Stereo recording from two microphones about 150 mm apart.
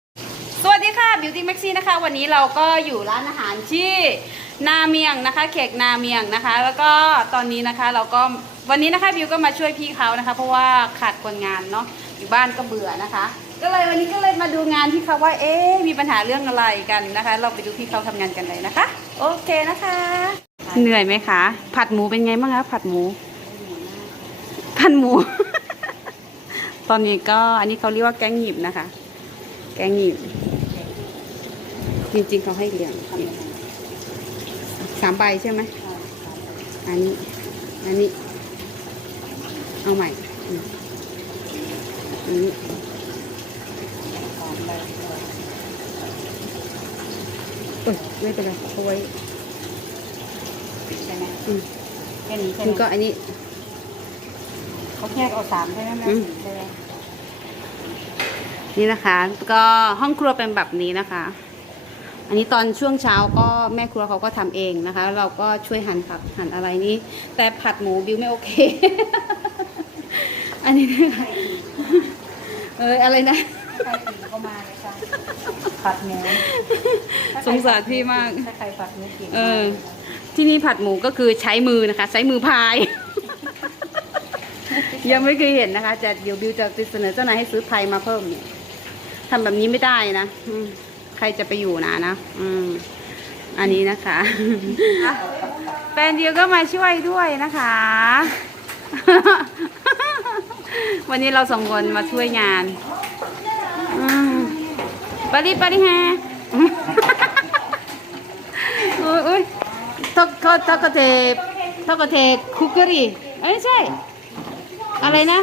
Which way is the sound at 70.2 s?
50° left (ahead or behind).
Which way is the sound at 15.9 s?
5° right (ahead or behind).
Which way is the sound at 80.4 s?
20° left (ahead or behind).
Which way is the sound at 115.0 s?
45° left (ahead or behind).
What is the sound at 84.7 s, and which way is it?
Speech, 20° left (ahead or behind).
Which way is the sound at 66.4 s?
40° left (ahead or behind).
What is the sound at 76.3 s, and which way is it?
A woman's voice, 55° left (ahead or behind).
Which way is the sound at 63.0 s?
50° left (ahead or behind).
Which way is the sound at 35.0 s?
90° left.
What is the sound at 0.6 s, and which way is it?
A woman's voice, 5° right (ahead or behind).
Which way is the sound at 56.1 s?
75° left (ahead or behind).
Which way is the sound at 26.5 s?
20° left (ahead or behind).